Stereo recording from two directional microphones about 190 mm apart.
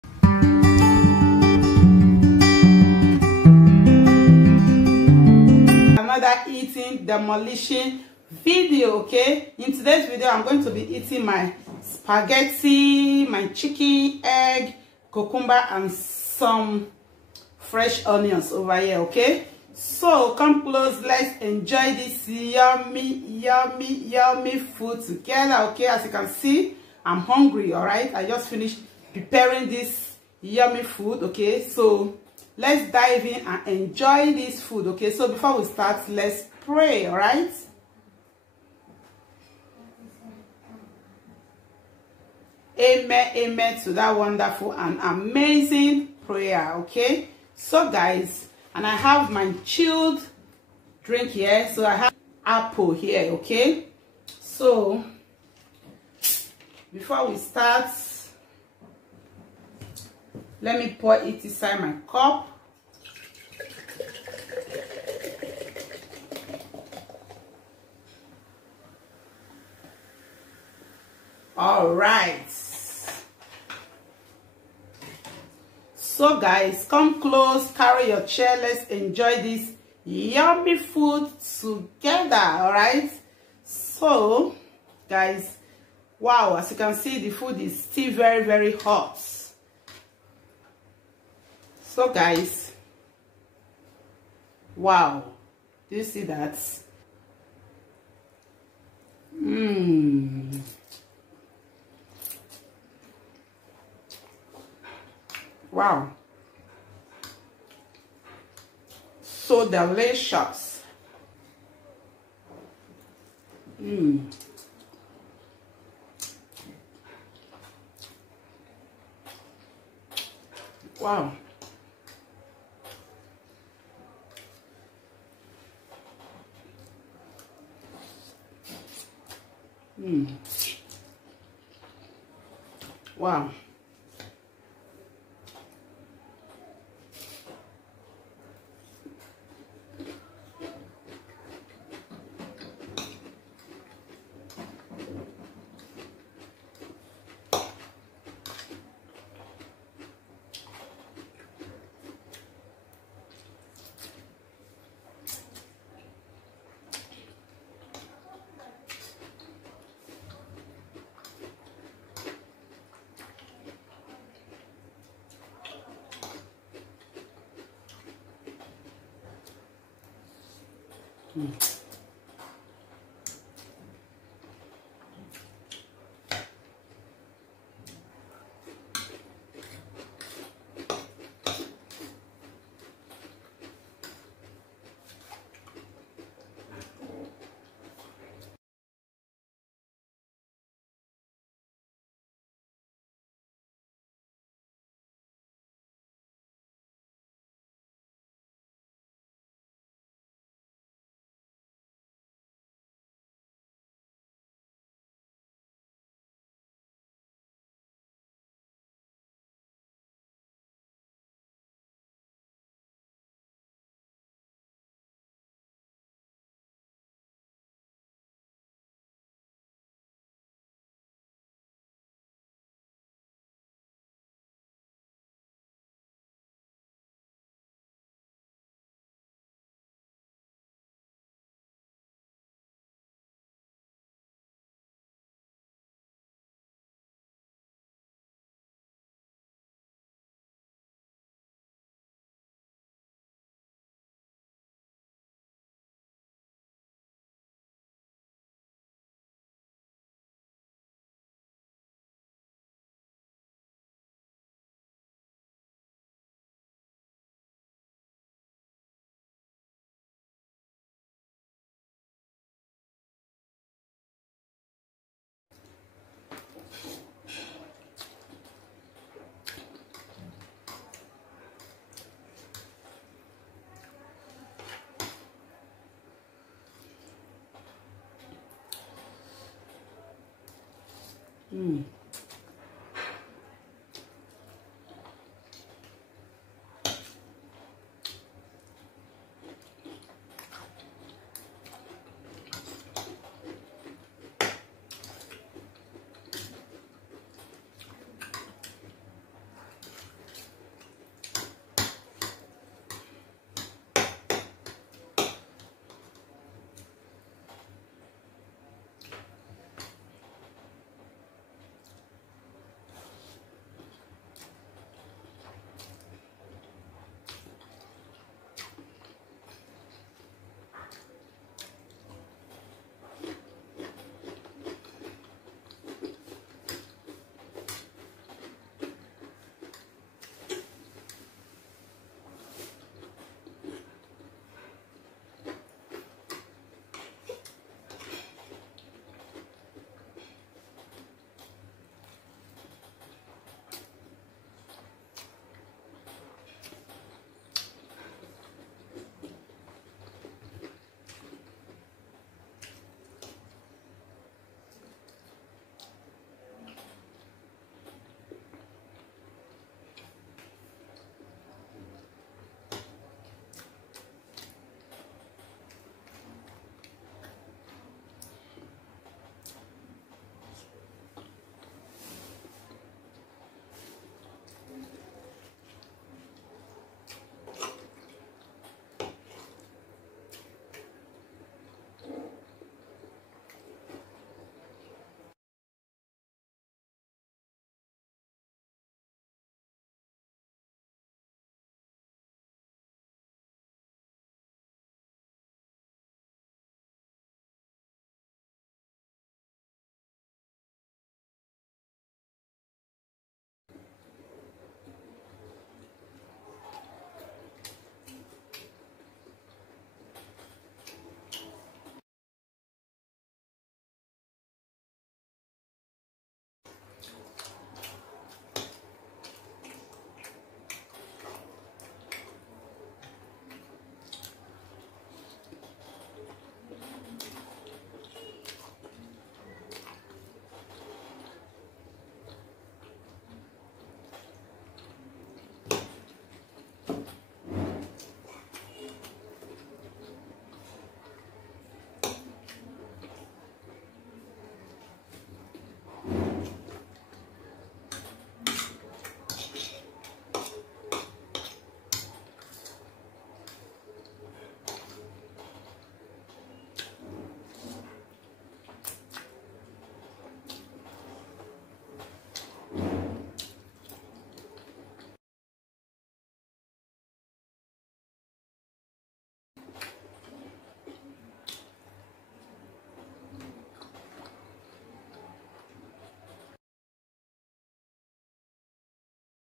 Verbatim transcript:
Another eating demolition video. Okay, in today's video I'm going to be eating my spaghetti, my chicken, egg, cucumber, and some fresh onions over here. Okay, so come close, let's enjoy this yummy yummy yummy food together. Okay, as you can see, I'm hungry. All right, I just finished preparing this yummy food. Okay, so let's dive in and enjoy this food. Okay, so before we start, let's pray. All right. Amen, amen to that wonderful and amazing prayer. Okay, so guys, and I have my chilled drink here. So I have apple here. Okay, so before we start, let me pour it inside my cup. All right. So guys, come close, carry your chair, let's enjoy this yummy food together. All right. So guys, wow, as you can see, the food is still very very hot. So guys, wow, do you see that? Mmm. Wow, so delicious. Mmm. Wow. Mm. Wow. Mm. Hmm.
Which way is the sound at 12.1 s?
5° left (ahead or behind).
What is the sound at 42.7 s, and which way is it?
A woman's voice, 10° left (ahead or behind).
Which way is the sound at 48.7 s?
5° left (ahead or behind).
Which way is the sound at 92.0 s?
5° left (ahead or behind).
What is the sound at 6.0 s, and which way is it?
Music, 10° left (ahead or behind).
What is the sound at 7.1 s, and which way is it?
Speech, 10° left (ahead or behind).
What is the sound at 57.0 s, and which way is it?
Speech, 5° left (ahead or behind).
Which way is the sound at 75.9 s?
5° left (ahead or behind).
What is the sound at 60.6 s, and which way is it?
Speech, centre (ahead or behind).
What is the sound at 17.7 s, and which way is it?
Speech, 10° left (ahead or behind).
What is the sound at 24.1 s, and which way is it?
A woman's voice, 10° left (ahead or behind).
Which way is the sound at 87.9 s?
5° left (ahead or behind).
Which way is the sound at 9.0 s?
10° left (ahead or behind).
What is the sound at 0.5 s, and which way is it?
Music, 90° right.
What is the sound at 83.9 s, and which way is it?
A woman's voice, 10° left (ahead or behind).